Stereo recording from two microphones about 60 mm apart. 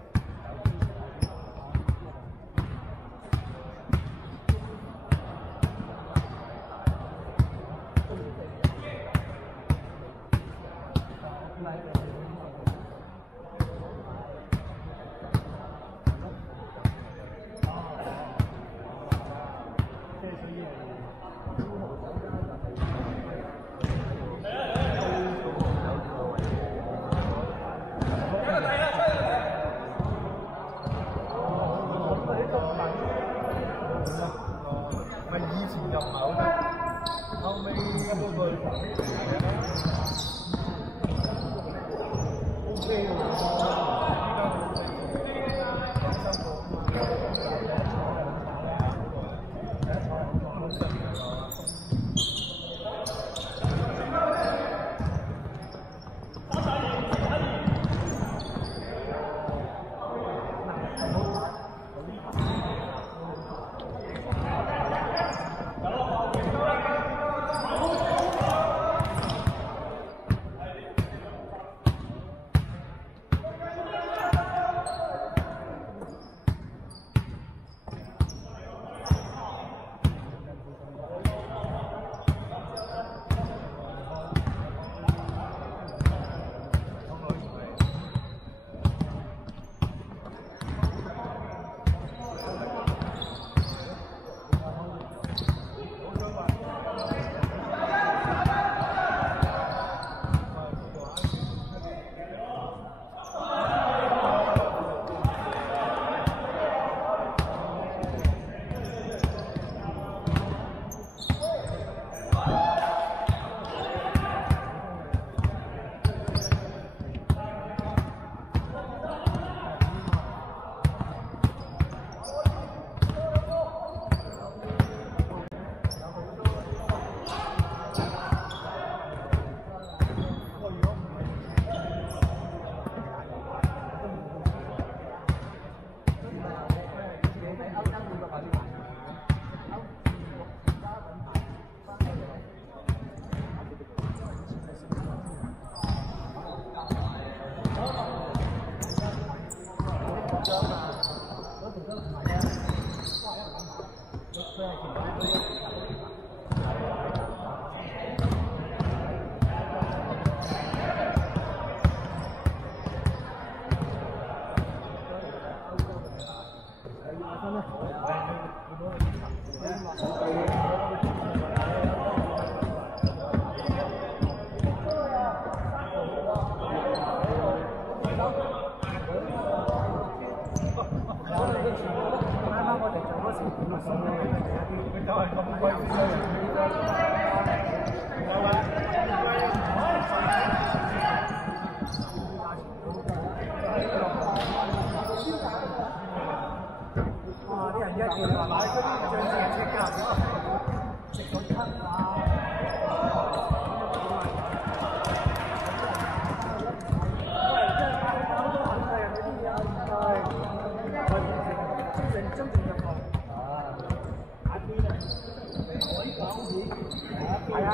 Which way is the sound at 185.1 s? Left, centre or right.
Right.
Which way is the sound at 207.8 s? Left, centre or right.
Right.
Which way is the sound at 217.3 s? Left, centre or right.
Right.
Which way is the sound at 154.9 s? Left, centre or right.
Left.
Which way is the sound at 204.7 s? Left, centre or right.
Right.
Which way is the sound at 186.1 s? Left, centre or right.
Right.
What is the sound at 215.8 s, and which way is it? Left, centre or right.
Basketball bounce, right.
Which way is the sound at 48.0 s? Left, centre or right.
Right.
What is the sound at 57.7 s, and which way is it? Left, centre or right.
Basketball bounce, centre.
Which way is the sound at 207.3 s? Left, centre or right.
Right.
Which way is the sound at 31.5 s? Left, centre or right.
Right.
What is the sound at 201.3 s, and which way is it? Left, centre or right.
Basketball bounce, right.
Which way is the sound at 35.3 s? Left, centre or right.
Right.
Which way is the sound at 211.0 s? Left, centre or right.
Right.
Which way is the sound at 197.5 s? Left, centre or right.
Right.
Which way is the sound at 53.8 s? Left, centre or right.
Right.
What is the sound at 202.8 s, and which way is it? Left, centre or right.
Basketball bounce, right.